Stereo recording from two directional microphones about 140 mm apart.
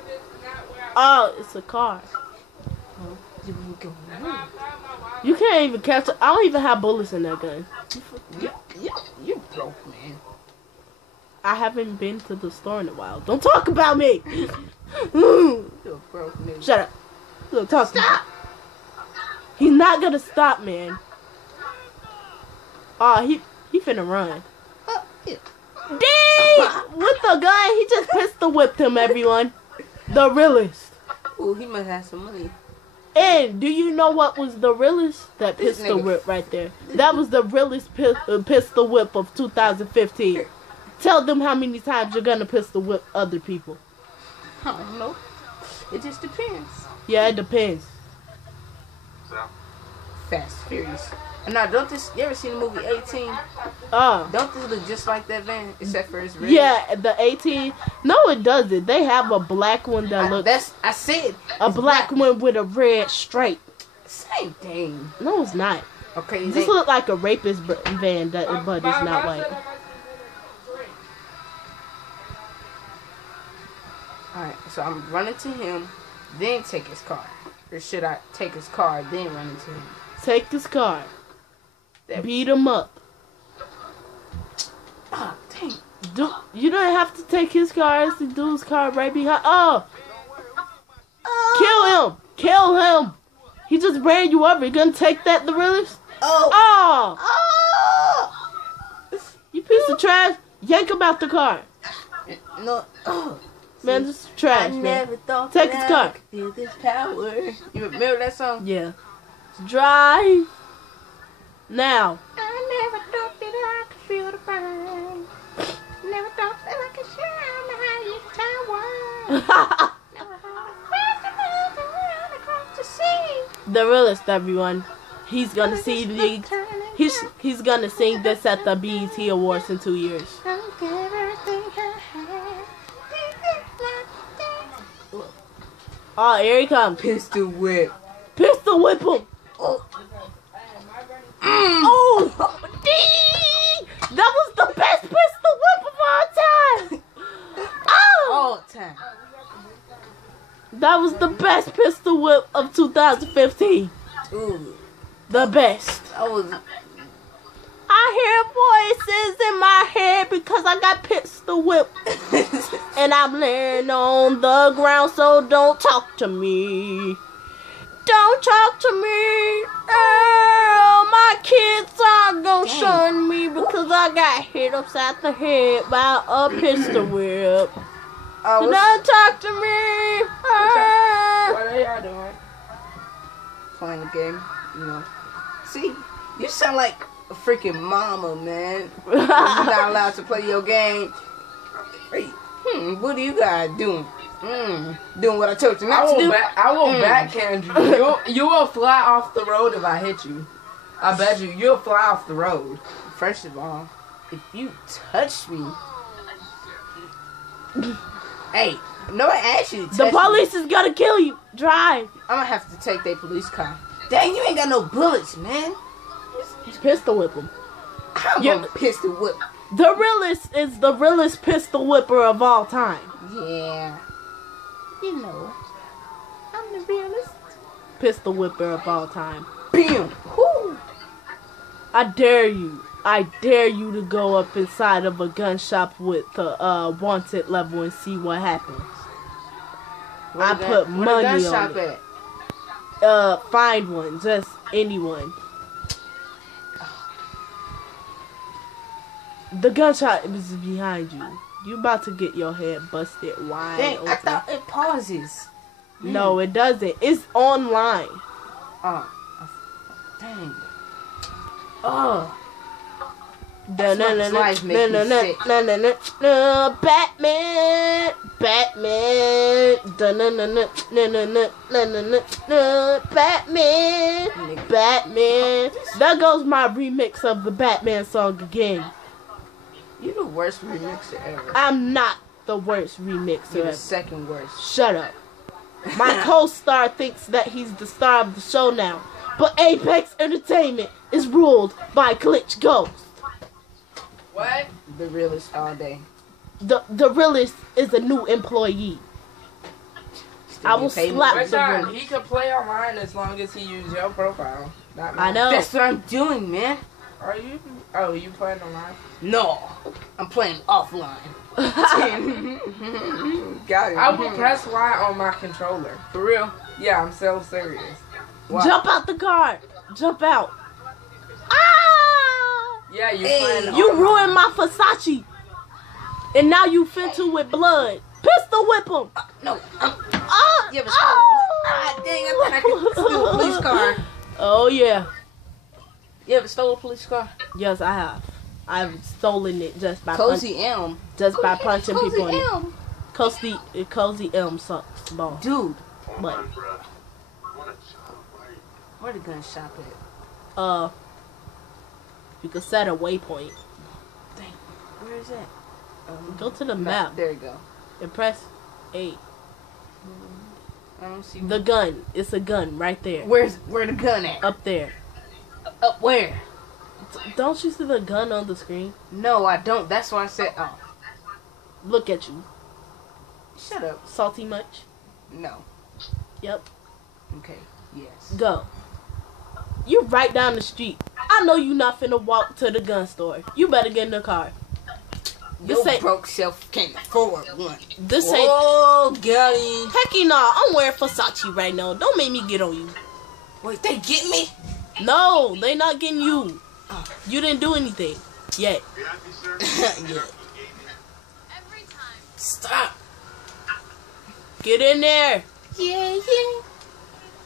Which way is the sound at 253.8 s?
35° right (ahead or behind).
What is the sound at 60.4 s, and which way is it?
Speech, 30° right (ahead or behind).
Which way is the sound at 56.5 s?
5° right (ahead or behind).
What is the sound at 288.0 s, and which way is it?
Speech, 5° right (ahead or behind).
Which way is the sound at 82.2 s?
5° right (ahead or behind).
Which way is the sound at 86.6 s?
5° right (ahead or behind).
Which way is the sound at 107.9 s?
25° right (ahead or behind).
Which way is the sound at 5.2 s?
5° right (ahead or behind).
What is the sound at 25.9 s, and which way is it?
Speech, 5° right (ahead or behind).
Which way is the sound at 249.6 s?
10° right (ahead or behind).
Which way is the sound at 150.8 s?
10° right (ahead or behind).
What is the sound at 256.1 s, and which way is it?
Speech, 10° right (ahead or behind).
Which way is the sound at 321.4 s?
10° right (ahead or behind).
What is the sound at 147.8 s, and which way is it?
Crow, 10° right (ahead or behind).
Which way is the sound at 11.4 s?
5° right (ahead or behind).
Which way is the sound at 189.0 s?
5° right (ahead or behind).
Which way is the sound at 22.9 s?
5° right (ahead or behind).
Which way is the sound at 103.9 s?
5° right (ahead or behind).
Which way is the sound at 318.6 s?
5° right (ahead or behind).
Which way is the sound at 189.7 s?
30° right (ahead or behind).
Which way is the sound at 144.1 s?
5° right (ahead or behind).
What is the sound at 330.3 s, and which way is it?
Door, 5° right (ahead or behind).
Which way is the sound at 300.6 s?
10° right (ahead or behind).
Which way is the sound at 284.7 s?
10° right (ahead or behind).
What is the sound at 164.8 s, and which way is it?
A woman's voice, 5° right (ahead or behind).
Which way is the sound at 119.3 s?
5° right (ahead or behind).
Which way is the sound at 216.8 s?
15° right (ahead or behind).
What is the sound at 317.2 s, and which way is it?
Speech, 50° left (ahead or behind).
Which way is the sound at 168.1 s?
5° right (ahead or behind).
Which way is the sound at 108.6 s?
5° right (ahead or behind).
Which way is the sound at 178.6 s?
5° right (ahead or behind).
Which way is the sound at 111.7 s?
5° right (ahead or behind).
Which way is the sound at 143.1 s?
65° left (ahead or behind).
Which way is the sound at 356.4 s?
Centre (ahead or behind).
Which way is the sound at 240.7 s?
10° right (ahead or behind).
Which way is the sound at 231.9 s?
5° right (ahead or behind).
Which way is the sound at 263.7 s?
5° right (ahead or behind).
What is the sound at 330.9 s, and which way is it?
Speech, 5° right (ahead or behind).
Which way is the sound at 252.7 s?
5° right (ahead or behind).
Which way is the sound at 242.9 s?
10° right (ahead or behind).